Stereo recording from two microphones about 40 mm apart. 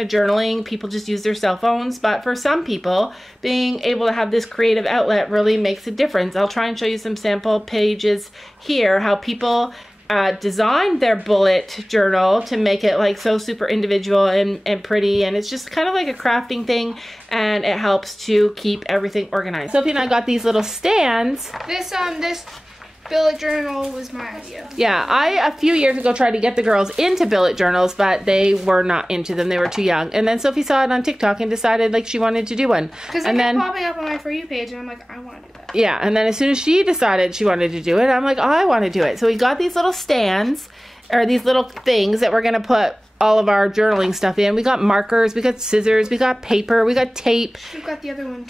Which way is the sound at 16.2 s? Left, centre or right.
Centre.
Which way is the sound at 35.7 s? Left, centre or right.
Centre.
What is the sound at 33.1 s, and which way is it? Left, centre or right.
Speech, centre.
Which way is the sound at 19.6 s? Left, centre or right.
Centre.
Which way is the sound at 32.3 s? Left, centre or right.
Centre.